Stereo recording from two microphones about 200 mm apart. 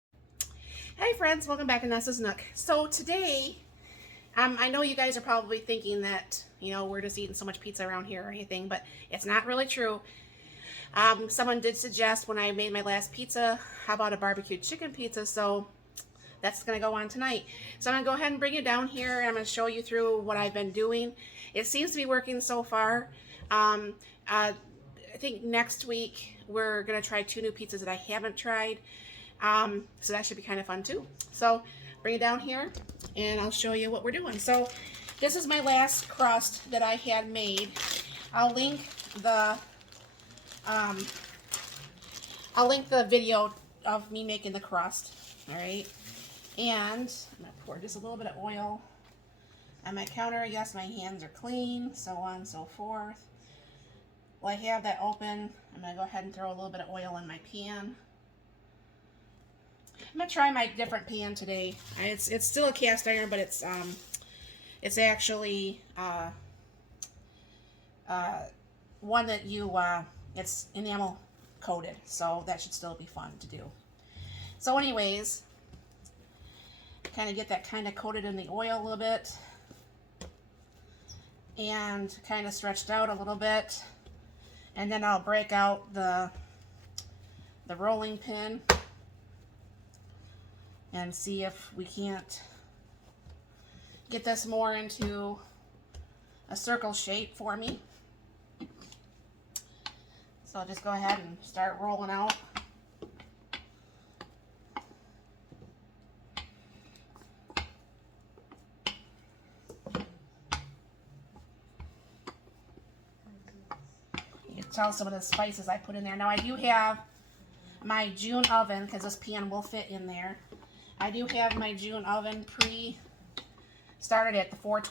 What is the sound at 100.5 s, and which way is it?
Speech, 10° left (ahead or behind).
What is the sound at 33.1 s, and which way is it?
Speech, 30° left (ahead or behind).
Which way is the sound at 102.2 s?
Centre (ahead or behind).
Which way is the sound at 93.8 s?
15° left (ahead or behind).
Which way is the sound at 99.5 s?
25° left (ahead or behind).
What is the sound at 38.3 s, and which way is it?
A woman's voice, 25° left (ahead or behind).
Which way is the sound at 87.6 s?
15° left (ahead or behind).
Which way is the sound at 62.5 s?
35° left (ahead or behind).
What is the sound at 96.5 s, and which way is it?
Speech, 15° left (ahead or behind).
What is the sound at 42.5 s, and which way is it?
A woman's voice, 20° left (ahead or behind).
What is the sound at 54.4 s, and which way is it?
Speech, 15° left (ahead or behind).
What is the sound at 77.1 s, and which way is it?
Speech, 15° left (ahead or behind).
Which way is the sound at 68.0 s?
20° left (ahead or behind).